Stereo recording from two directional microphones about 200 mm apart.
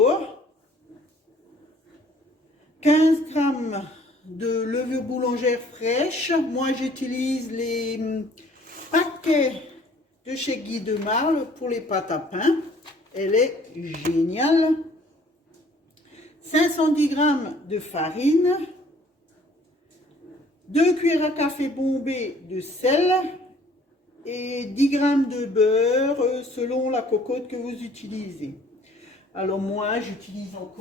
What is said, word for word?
quinze grammes de levure boulangère fraîche. Moi, j'utilise les paquets de chez Guy de Marle pour les pâtes à pain. Elle est géniale. cinq cent dix grammes de farine. deux cuillères à café bombées de sel. Et dix grammes de beurre selon la cocotte que vous utilisez. Alors moi, j'utilise encore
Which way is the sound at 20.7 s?
35° left (ahead or behind).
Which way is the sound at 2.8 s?
35° left (ahead or behind).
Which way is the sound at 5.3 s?
35° left (ahead or behind).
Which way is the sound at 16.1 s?
35° left (ahead or behind).